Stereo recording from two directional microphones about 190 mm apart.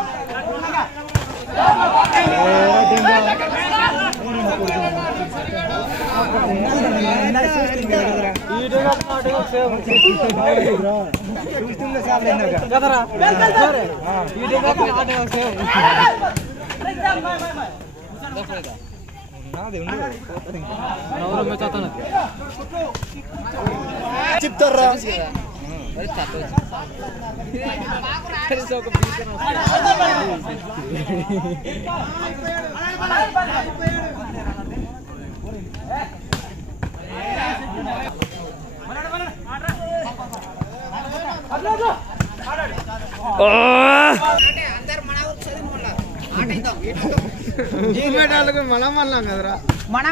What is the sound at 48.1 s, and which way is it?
Speech, 90° left.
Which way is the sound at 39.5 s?
10° left (ahead or behind).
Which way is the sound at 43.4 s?
Centre (ahead or behind).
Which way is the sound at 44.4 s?
45° right (ahead or behind).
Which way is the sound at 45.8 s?
45° right (ahead or behind).